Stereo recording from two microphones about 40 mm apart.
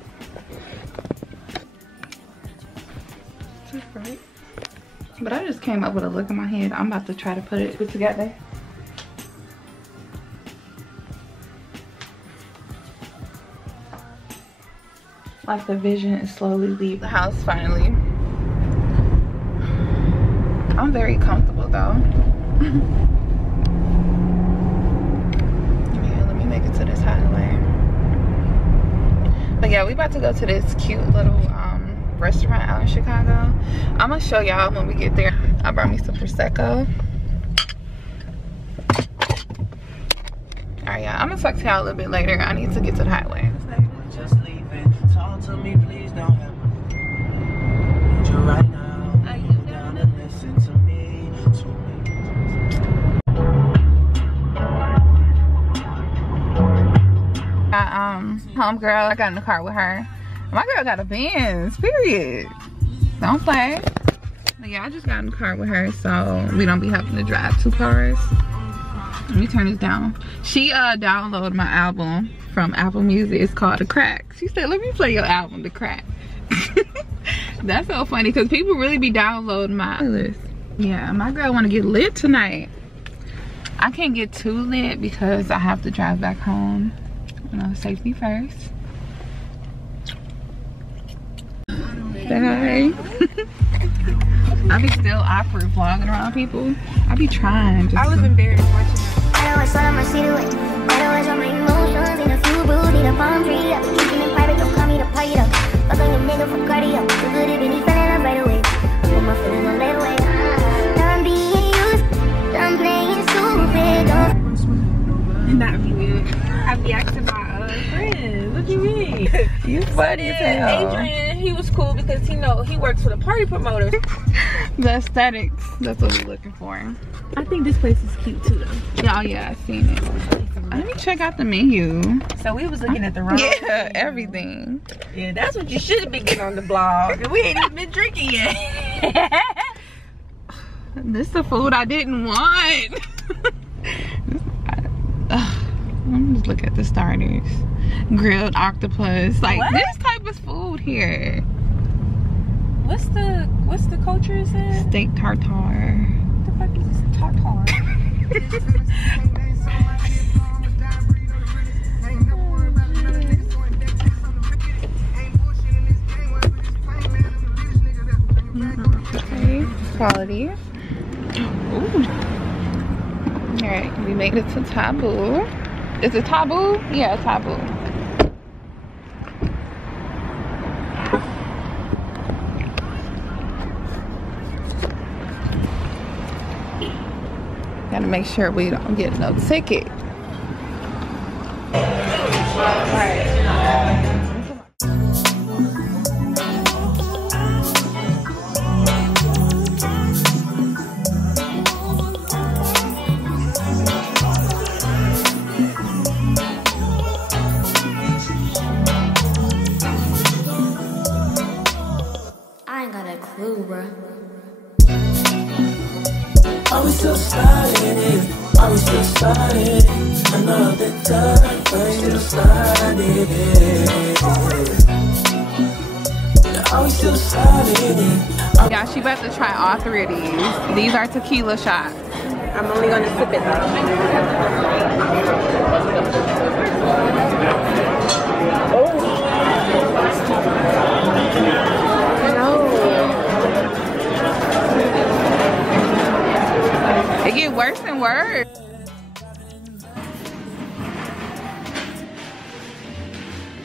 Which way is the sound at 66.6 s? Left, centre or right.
Centre.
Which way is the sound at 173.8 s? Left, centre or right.
Centre.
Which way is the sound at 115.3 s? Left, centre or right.
Centre.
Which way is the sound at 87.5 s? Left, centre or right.
Centre.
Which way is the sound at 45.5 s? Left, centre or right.
Centre.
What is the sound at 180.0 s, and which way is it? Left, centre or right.
Vehicle, left.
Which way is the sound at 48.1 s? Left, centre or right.
Right.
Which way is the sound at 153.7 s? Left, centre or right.
Right.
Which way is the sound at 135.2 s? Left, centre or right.
Centre.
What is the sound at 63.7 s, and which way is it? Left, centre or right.
Speech, left.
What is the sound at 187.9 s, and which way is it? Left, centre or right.
Speech, centre.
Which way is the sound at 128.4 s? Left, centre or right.
Centre.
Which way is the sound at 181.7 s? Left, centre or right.
Right.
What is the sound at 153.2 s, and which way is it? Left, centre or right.
Speech, centre.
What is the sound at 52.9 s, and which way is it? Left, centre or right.
Music, centre.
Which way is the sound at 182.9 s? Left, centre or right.
Right.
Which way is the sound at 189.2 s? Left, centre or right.
Centre.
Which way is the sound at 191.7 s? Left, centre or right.
Centre.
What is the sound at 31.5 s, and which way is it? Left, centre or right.
Speech, centre.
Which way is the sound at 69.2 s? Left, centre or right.
Centre.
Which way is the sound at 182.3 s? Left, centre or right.
Right.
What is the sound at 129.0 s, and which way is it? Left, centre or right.
Speech, centre.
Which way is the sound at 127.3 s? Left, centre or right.
Centre.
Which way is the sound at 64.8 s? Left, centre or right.
Centre.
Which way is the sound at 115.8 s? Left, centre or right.
Centre.